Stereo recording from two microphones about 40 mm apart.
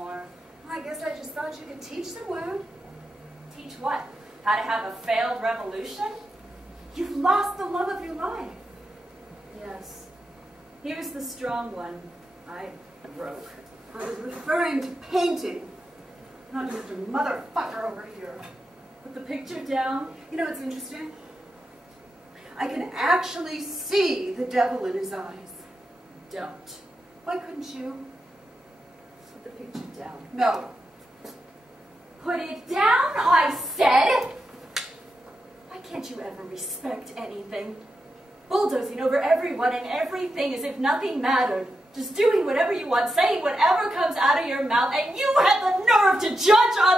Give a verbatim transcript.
I guess I just thought you could teach somewhere. Teach what? How to have a failed revolution? You've lost the love of your life. Yes. Here's the strong one. I broke. I was referring to painting, not to Mister Motherfucker over here. Put the picture down. You know what's interesting? I can actually see the devil in his eyes. Don't. Why couldn't you? Put the picture down. No. Put it down, I said! Why can't you ever respect anything? Bulldozing over everyone and everything as if nothing mattered. Just doing whatever you want, saying whatever comes out of your mouth, and you had the nerve to judge others!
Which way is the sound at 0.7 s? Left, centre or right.
Centre.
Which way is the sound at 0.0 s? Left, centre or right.
Right.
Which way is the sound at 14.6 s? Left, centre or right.
Centre.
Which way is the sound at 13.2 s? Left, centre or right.
Centre.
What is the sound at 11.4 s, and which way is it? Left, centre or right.
A woman's voice, centre.